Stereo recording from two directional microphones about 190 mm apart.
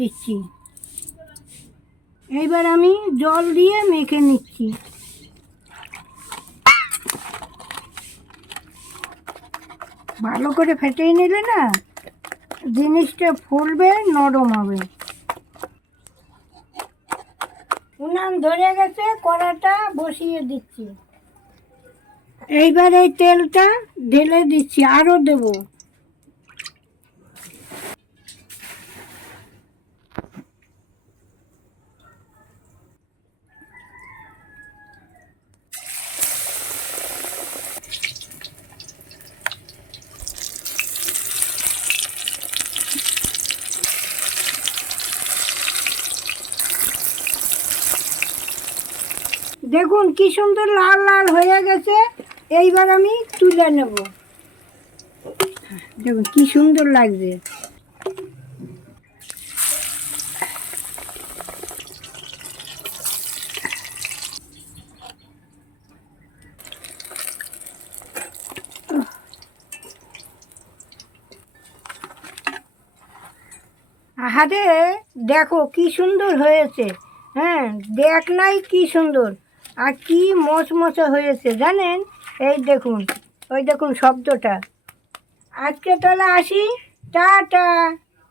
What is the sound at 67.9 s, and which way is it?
Stir, 15° right (ahead or behind).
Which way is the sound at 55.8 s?
60° left (ahead or behind).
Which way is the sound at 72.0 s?
10° right (ahead or behind).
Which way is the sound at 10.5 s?
5° right (ahead or behind).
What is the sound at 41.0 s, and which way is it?
Water, 5° right (ahead or behind).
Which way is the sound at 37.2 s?
15° right (ahead or behind).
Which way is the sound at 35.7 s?
10° right (ahead or behind).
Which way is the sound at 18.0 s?
5° left (ahead or behind).